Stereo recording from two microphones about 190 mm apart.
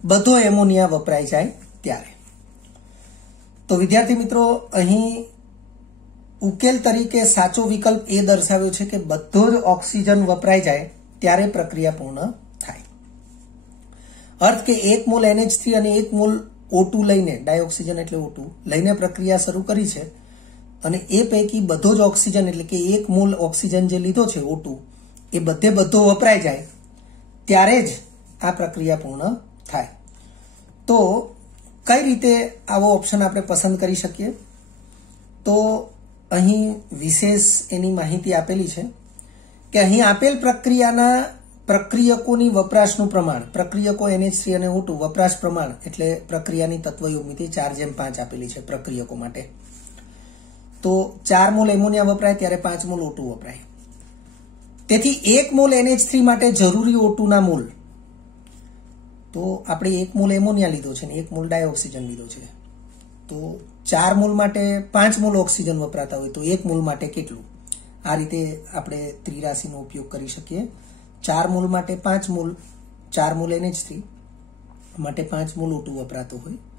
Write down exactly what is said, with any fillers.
બધો એમોનિયા વપરાઈ જાય ત્યારે। તો વિદ્યાર્થી મિત્રો, અહીં ઉકેલ તરીકે સાચો વિકલ્પ એ દર્શાવ્યો છે કે બધો જ ઓક્સિજન વપરાઈ જાય ત્યારે પ્રક્રિયા પૂર્ણ થાય। અર્થ કે એક મોલ એન એચ થ્રી અને એક મોલ ઓ ટુ લઈને, ડાયોક્સિજન એટલે ઓ ટુ લઈને પ્રક્રિયા શરૂ કરી છે અને એ પૈકી બધો જ ઓક્સિજન એટલે કે એક મોલ ઓક્સિજન જે લીધો છે ઓ ટુ એ બધે બધો વપરાઈ જાય ત્યારે જ આ પ્રક્રિયા પૂર્ણ થાય। તો કઈ રીતે આવો ઓપ્શન આપણે પસંદ કરી શકીએ? તો અહીં વિશેષ એની માહિતી આપેલી છે કે અહીં આપેલ પ્રક્રિયાના પ્રક્રિયકોની વપરાશનું પ્રમાણ, પ્રક્રિયકો એન એચ થ્રી અને ઓ ટુ વપરાશ પ્રમાણ એટલે પ્રક્રિયાની તત્વયુગ્મિતિ ચાર જેમ પાંચ આપેલી છે પ્રક્રિયકો માટે। તો ચાર મોલ એમોનિયા વપરાય ત્યારે પાંચ મોલ ઓ ટુ વપરાય। તેથી એક મોલ એન એચ થ્રી માટે જરૂરી ઓ ટુ ના મોલ, તો આપણે એક મોલ એમોનિયા લીધો છે ને એક મોલ ડાયોક્સિજન લીધો છે, તો ચાર મોલ માટે પાંચ મોલ ઓક્સિજન વપરાતા હોય તો એક મોલ માટે કેટલું? આ રીતે આપણે ત્રિરાશીનો ઉપયોગ કરી શકીએ। ચાર મોલ માટે પાંચ મોલ, ચાર મોલ એન એચ થ્રી માટે પાંચ મોલ ઓ ટુ વપરાતો હોય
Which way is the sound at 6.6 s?
40° left (ahead or behind).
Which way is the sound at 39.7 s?
40° left (ahead or behind).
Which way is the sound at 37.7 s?
40° left (ahead or behind).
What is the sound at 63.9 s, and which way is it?
Speech, 40° left (ahead or behind).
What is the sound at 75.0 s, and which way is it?
Speech, 35° left (ahead or behind).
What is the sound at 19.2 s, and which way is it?
Speech, 40° left (ahead or behind).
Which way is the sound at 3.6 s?
35° left (ahead or behind).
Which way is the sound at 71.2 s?
35° left (ahead or behind).